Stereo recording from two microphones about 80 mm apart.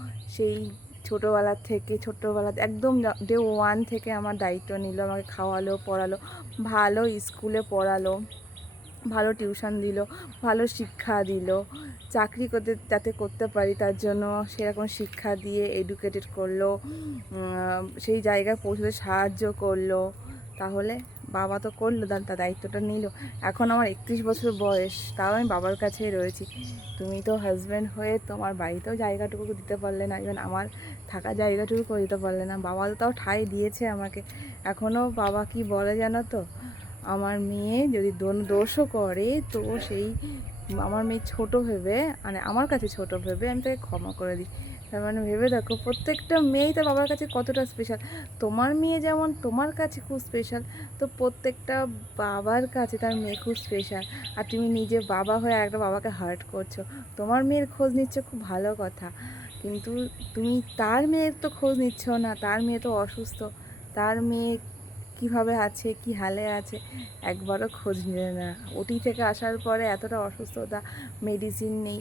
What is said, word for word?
সেই ছোটোবেলার থেকে ছোটোবেলা একদম ডে ওয়ান থেকে আমার দায়িত্ব নিল, আমাকে খাওয়ালো পড়ালো, ভালো স্কুলে পড়ালো, ভালো টিউশন দিল, ভালো শিক্ষা দিল, চাকরি করতে যাতে করতে পারি তার জন্য সেরকম শিক্ষা দিয়ে এডুকেটেড করলো, সেই জায়গায় পৌঁছতে সাহায্য করলো। তাহলে বাবা তো করলো, তার দায়িত্বটা নিল। এখন আমার একত্রিশ বছর বয়স, তাও আমি বাবার কাছেই রয়েছি। তুমি তো হাজব্যান্ড হয়ে তোমার বাড়িতেও জায়গাটুকু দিতে পারলে না, ইভেন আমার থাকা জায়গাটুকু করে দিতে পারলে না। বাবা তো তাও ঠাঁই দিয়েছে আমাকে। এখনও বাবা কি বলে জানো তো, আমার মেয়ে যদি দোষও করে তো সেই আমার মেয়ে ছোটো ভেবে, মানে আমার কাছে ছোটো ভেবে আমি তাকে ক্ষমা করে দিই। তার মানে ভেবে দেখো, প্রত্যেকটা মেয়েই তো বাবার কাছে কতটা স্পেশাল। তোমার মেয়ে যেমন তোমার কাছে খুব স্পেশাল, তো প্রত্যেকটা বাবার কাছে তার মেয়ে খুব স্পেশাল। আর তুমি নিজে বাবা হয়ে একটা বাবাকে হার্ট করছো, তোমার মেয়ের খোঁজ নিচ্ছ, খুব ভালো কথা, কিন্তু তুমি তার মেয়ের তো খোঁজ নিচ্ছ না। তার মেয়ে তো অসুস্থ, তার মেয়ে কীভাবে আছে, কি হালে আছে, একবারও খোঁজ নিলে না। ওটি থেকে আসার পরে এতটা অসুস্থতা, মেডিসিন নেই,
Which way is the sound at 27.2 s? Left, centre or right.
Left.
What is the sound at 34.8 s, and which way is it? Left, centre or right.
Speech, left.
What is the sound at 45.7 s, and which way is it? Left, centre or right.
Speech, left.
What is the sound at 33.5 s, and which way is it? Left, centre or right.
Speech, left.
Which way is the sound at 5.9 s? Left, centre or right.
Left.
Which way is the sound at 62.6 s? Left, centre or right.
Left.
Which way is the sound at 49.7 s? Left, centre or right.
Left.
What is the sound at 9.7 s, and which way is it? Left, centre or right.
Speech, left.